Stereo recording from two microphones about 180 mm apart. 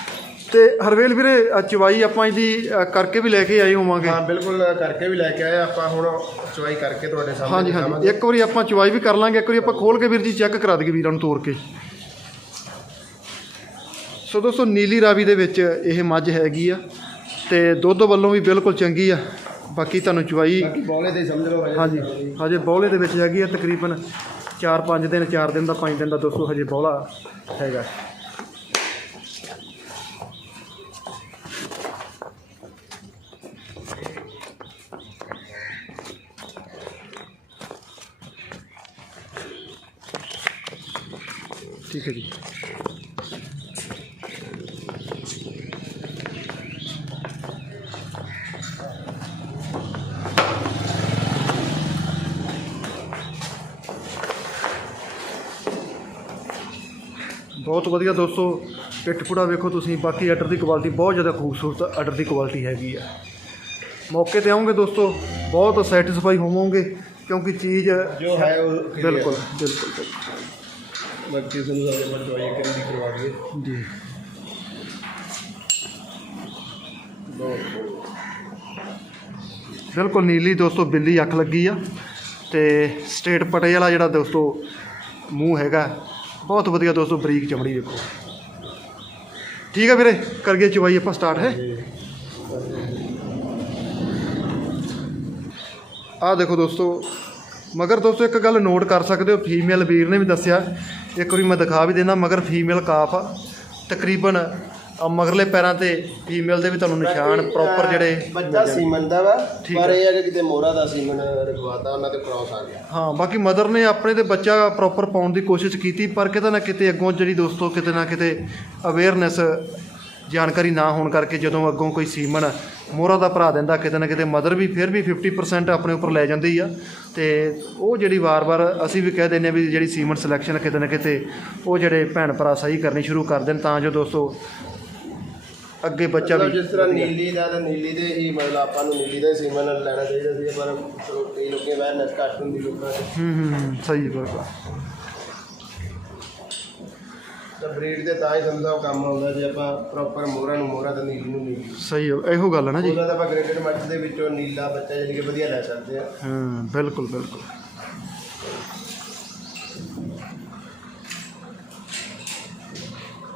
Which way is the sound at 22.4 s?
10° left (ahead or behind).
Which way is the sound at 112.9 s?
5° right (ahead or behind).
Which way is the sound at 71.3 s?
65° right (ahead or behind).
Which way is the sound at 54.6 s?
15° right (ahead or behind).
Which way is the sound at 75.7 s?
20° right (ahead or behind).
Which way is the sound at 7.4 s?
5° left (ahead or behind).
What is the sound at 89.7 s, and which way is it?
A man's voice, centre (ahead or behind).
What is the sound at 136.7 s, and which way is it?
A man's voice, 35° right (ahead or behind).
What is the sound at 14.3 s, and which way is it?
A man's voice, centre (ahead or behind).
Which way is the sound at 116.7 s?
5° right (ahead or behind).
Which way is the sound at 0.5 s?
15° left (ahead or behind).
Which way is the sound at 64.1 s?
10° left (ahead or behind).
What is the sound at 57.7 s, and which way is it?
Speech, 5° left (ahead or behind).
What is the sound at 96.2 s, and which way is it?
A man's voice, centre (ahead or behind).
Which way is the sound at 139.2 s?
25° right (ahead or behind).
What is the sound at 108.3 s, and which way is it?
A man's voice, 20° right (ahead or behind).